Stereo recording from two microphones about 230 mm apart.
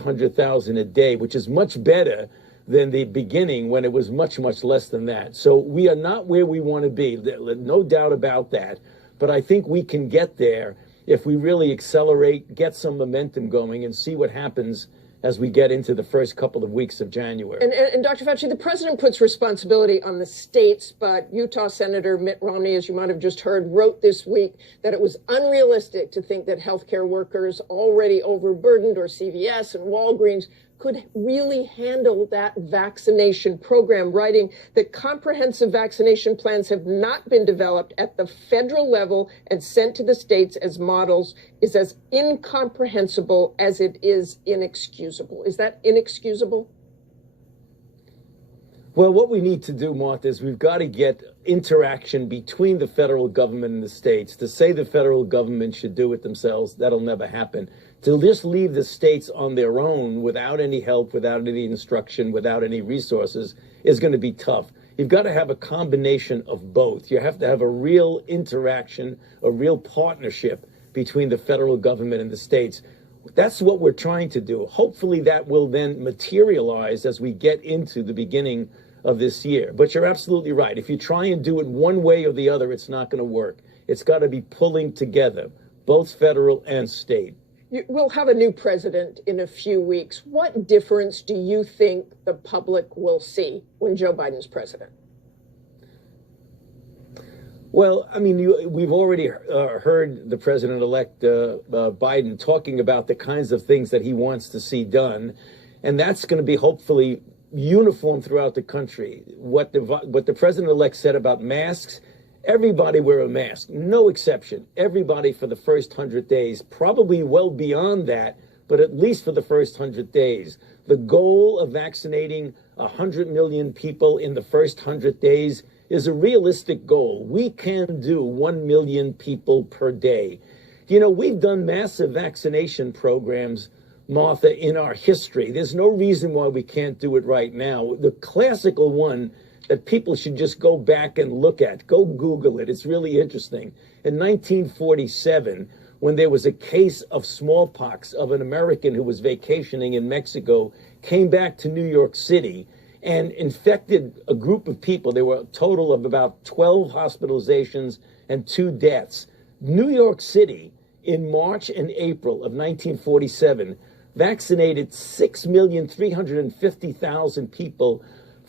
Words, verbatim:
one hundred thousand a day, which is much better than the beginning when it was much, much less than that. So we are not where we want to be, no doubt about that. But I think we can get there if we really accelerate, get some momentum going, and see what happens as we get into the first couple of weeks of January. And, and, and Doctor Fauci, the president puts responsibility on the states, but Utah Senator Mitt Romney, as you might have just heard, wrote this week that it was unrealistic to think that healthcare workers already overburdened, or C V S and Walgreens, could really handle that vaccination program, writing that comprehensive vaccination plans have not been developed at the federal level and sent to the states as models is as incomprehensible as it is inexcusable. Is that inexcusable? Well, what we need to do, Martha, is we've got to get interaction between the federal government and the states. To say the federal government should do it themselves, that'll never happen. To just leave the states on their own without any help, without any instruction, without any resources is going to be tough. You've got to have a combination of both. You have to have a real interaction, a real partnership between the federal government and the states. That's what we're trying to do. Hopefully that will then materialize as we get into the beginning of this year. But you're absolutely right. If you try and do it one way or the other, it's not going to work. It's got to be pulling together, both federal and state. We'll have a new president in a few weeks. What difference do you think the public will see when Joe Biden's president? Well, I mean, you, we've already uh, heard the president-elect uh, uh, Biden talking about the kinds of things that he wants to see done, and that's going to be hopefully uniform throughout the country. What the what the president-elect said about masks, everybody wear a mask, no exception. Everybody for the first hundred days, probably well beyond that, but at least for the first hundred days. The goal of vaccinating one hundred million people in the first hundred days is a realistic goal. We can do one million people per day. You know, we've done massive vaccination programs, Martha, in our history. There's no reason why we can't do it right now. The classical one that people should just go back and look at, go Google it. It's really interesting. In nineteen forty-seven, when there was a case of smallpox of an American who was vacationing in Mexico, came back to New York City and infected a group of people. There were a total of about twelve hospitalizations and two deaths. New York City, in March and April of nineteen forty-seven, vaccinated six million three hundred fifty thousand people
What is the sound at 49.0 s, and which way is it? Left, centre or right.
Speech, right.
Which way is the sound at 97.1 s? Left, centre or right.
Right.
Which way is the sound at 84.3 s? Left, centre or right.
Right.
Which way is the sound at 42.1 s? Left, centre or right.
Right.